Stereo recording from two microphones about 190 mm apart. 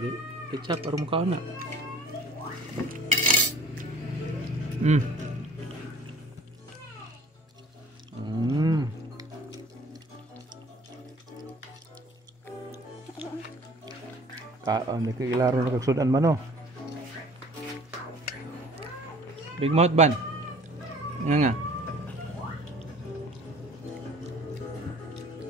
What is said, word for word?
Kecap arung kana. Hmm. Hmm. Kaon ni kilaro na kagsudan man no. Big mouth ban. Nga nga.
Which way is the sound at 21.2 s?
40° right (ahead or behind).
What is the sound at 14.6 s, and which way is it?
Speech, 20° right (ahead or behind).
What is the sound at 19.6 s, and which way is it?
A man's voice, 35° right (ahead or behind).